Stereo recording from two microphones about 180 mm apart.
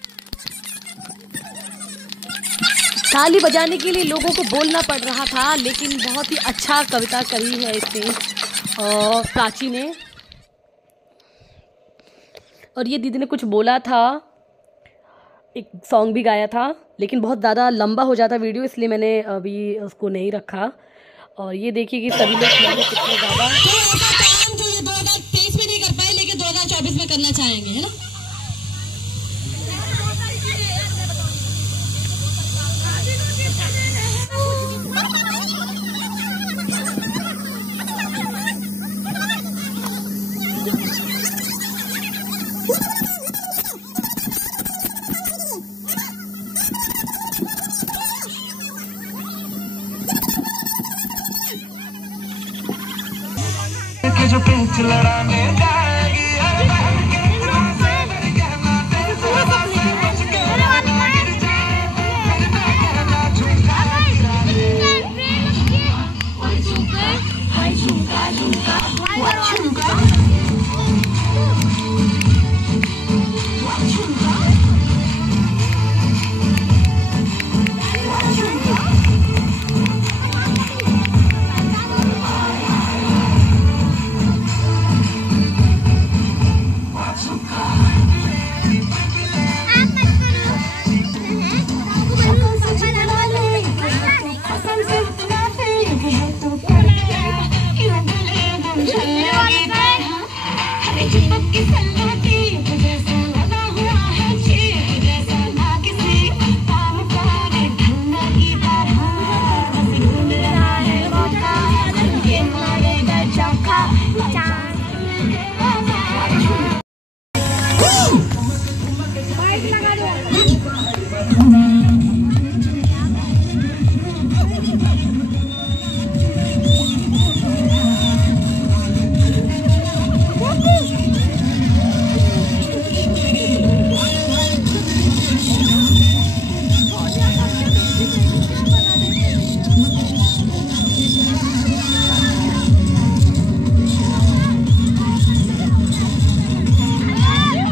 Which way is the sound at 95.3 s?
10° left (ahead or behind).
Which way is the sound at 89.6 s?
55° right (ahead or behind).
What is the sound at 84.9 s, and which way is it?
Music, 10° left (ahead or behind).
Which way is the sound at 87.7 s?
10° left (ahead or behind).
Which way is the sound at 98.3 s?
Centre (ahead or behind).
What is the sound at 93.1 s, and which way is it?
Music, 15° left (ahead or behind).